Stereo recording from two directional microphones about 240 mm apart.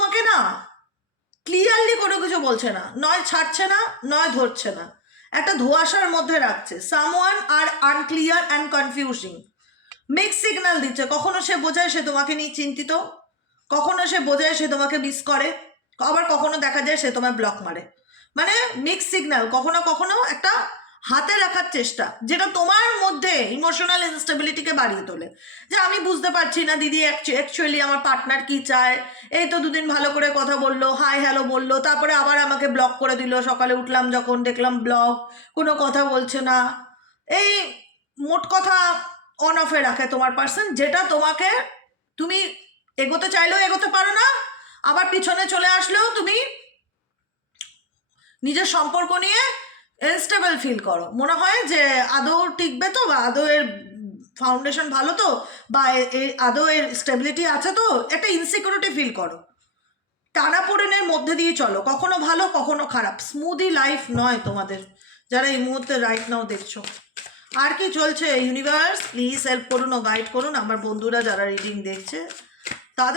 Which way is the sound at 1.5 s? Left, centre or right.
Left.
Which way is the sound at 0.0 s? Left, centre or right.
Left.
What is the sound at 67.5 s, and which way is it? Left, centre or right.
A woman's voice, left.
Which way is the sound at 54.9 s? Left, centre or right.
Left.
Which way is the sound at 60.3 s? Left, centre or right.
Left.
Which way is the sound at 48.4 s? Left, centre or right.
Left.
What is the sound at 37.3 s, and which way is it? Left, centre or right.
A woman's voice, left.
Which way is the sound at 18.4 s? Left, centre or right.
Left.